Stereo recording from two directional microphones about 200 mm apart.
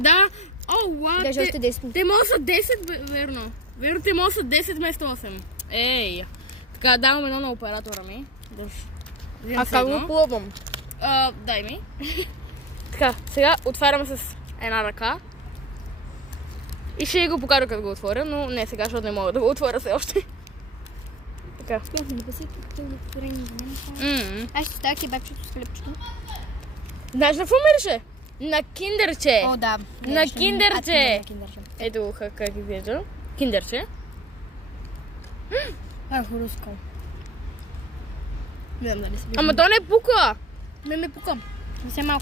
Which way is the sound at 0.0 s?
35° left (ahead or behind).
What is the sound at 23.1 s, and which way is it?
Speech, 40° left (ahead or behind).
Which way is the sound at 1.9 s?
45° left (ahead or behind).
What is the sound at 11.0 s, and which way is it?
A woman's voice, 35° left (ahead or behind).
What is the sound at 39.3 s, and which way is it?
A woman's voice, 5° left (ahead or behind).